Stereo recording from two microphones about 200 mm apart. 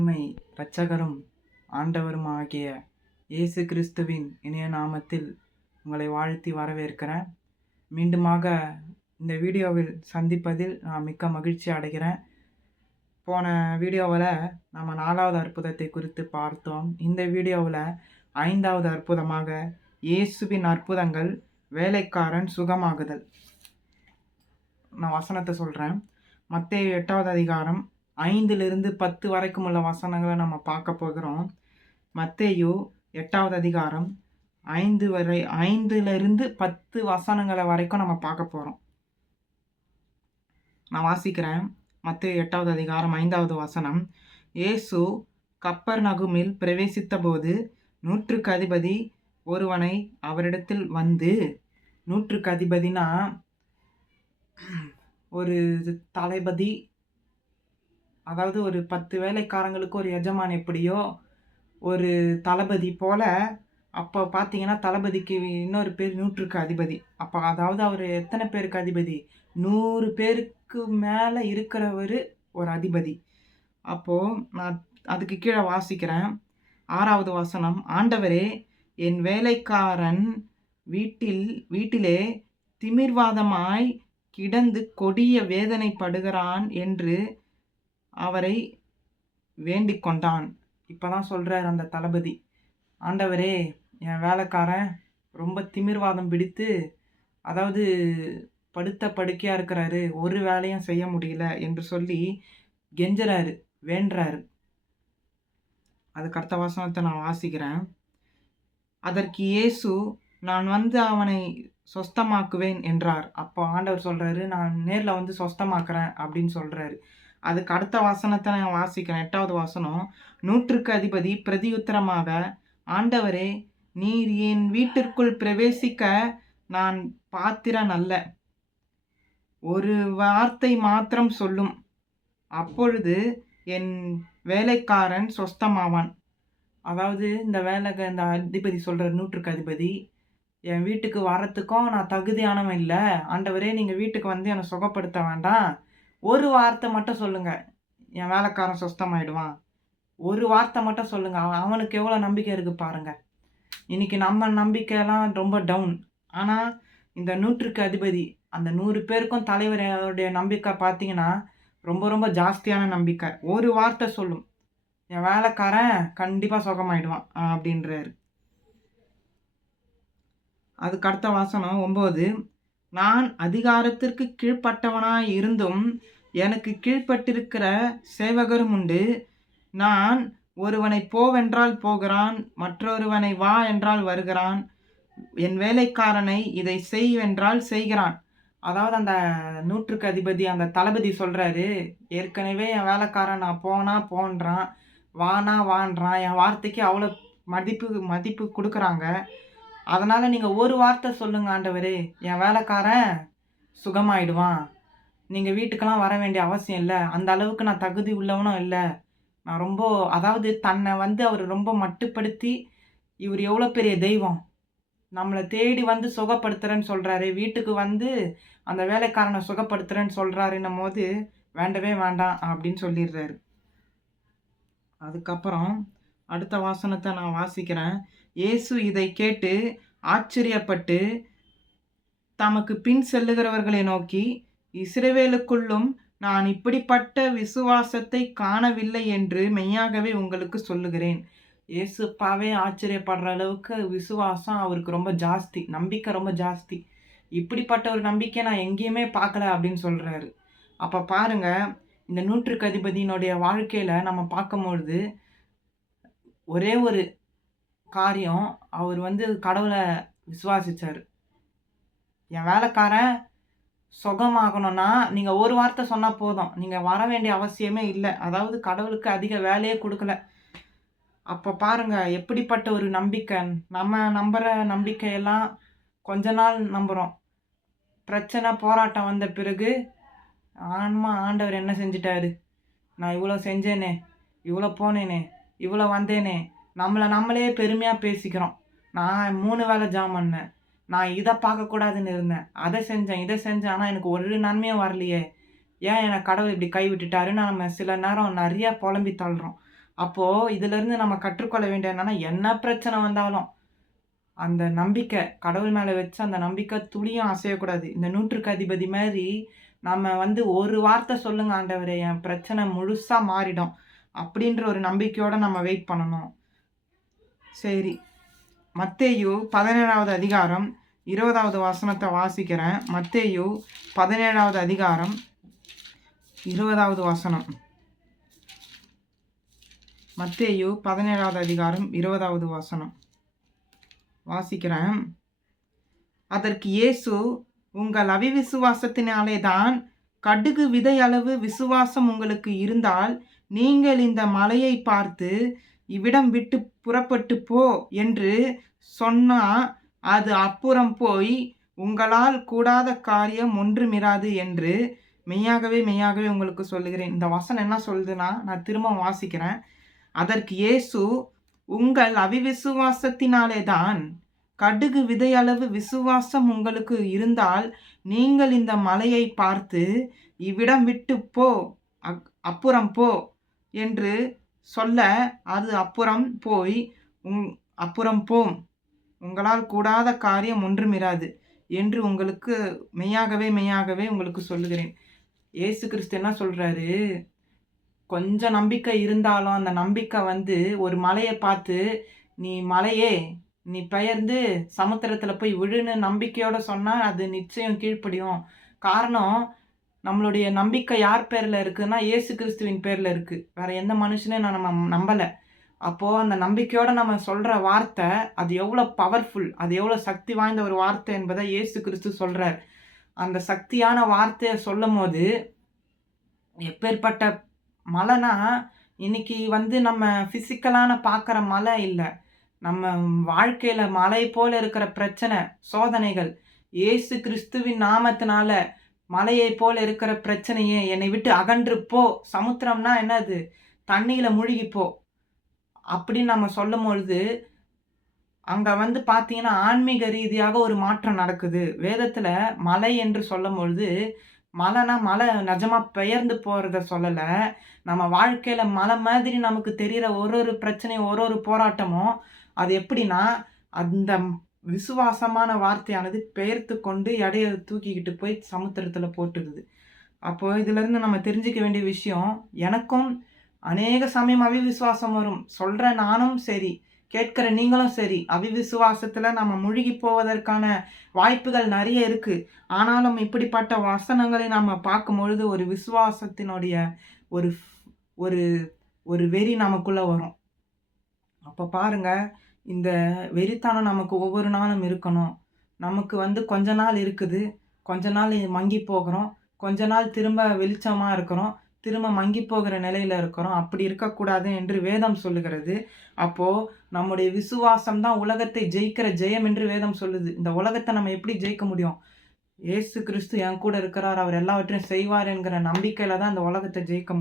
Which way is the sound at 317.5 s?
Centre (ahead or behind).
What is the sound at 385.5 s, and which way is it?
Speech, 10° left (ahead or behind).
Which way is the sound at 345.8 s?
Centre (ahead or behind).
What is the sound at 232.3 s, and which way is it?
Speech, centre (ahead or behind).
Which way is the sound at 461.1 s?
10° left (ahead or behind).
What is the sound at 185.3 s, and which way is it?
Speech, centre (ahead or behind).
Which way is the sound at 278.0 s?
10° left (ahead or behind).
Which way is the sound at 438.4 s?
5° left (ahead or behind).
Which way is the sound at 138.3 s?
10° left (ahead or behind).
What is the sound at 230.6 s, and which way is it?
Speech, centre (ahead or behind).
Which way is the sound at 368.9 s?
Centre (ahead or behind).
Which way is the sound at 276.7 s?
10° left (ahead or behind).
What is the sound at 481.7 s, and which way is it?
Speech, 10° left (ahead or behind).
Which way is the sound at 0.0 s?
10° left (ahead or behind).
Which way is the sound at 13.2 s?
5° left (ahead or behind).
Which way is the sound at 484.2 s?
10° left (ahead or behind).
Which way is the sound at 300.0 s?
5° left (ahead or behind).